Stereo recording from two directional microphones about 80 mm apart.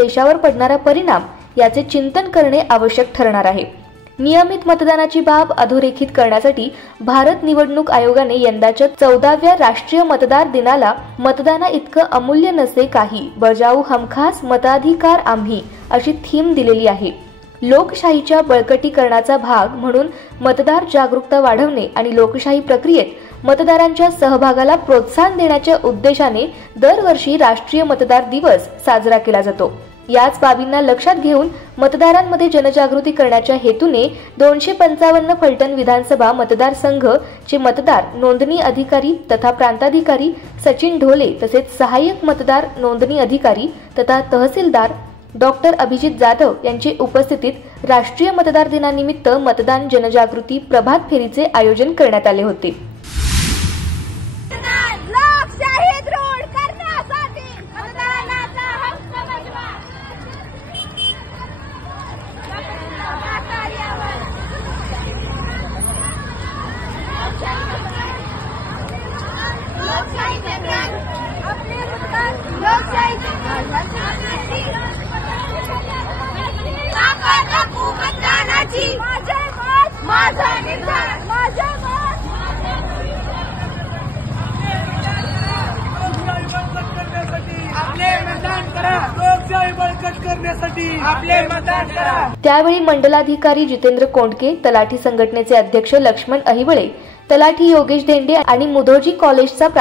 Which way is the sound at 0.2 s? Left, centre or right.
Left.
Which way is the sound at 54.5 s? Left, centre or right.
Right.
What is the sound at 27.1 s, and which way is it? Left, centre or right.
A woman's voice, centre.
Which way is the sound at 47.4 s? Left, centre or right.
Left.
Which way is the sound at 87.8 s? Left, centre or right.
Right.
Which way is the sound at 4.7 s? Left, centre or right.
Left.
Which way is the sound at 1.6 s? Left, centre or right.
Left.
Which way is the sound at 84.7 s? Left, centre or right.
Right.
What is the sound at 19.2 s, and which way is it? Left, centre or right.
A woman's voice, centre.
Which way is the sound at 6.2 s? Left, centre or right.
Left.